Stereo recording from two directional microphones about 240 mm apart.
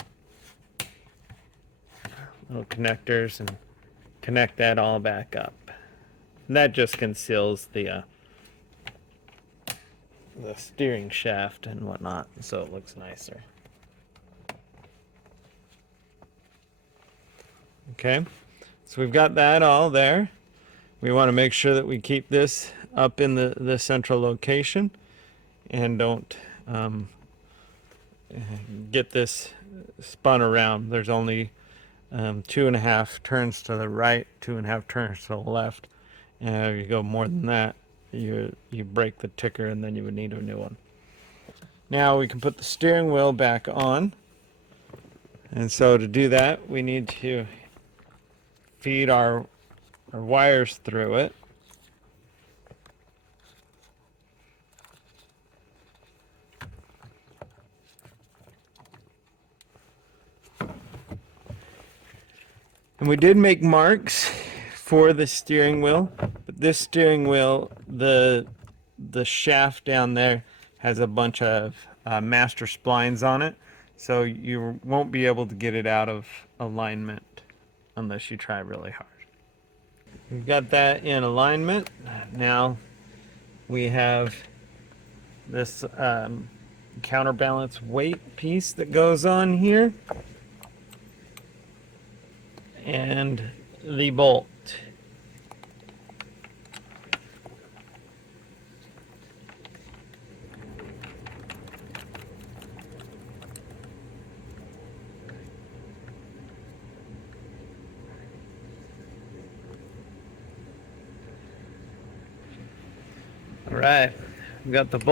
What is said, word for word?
little connectors and connect that all back up. And that just conceals the uh, the steering shaft and whatnot, so it looks nicer. Okay, so we've got that all there. We want to make sure that we keep this up in the, the central location and don't um, get this spun around. There's only um, two and a half turns to the right, two and a half turns to the left. And if you go more than that, you you break the ticker and then you would need a new one. Now we can put the steering wheel back on. And so to do that, we need to feed our, our wires through it. And we did make marks for the steering wheel, but this steering wheel, the the shaft down there has a bunch of uh, master splines on it, so you won't be able to get it out of alignment unless you try really hard. We've got that in alignment. Now we have this um, counterbalance weight piece that goes on here, and the bolt. All right, we got the bolt.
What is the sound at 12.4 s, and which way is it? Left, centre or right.
Speech, right.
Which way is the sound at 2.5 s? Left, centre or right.
Left.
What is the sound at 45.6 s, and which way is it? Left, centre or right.
Speech, right.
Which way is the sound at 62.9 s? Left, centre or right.
Right.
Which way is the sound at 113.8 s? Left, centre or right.
Left.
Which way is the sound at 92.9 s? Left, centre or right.
Right.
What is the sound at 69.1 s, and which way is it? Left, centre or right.
Speech, right.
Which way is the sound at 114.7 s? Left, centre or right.
Left.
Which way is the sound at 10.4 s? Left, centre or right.
Left.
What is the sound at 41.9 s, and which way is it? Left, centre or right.
Speech, right.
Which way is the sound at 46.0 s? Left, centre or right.
Right.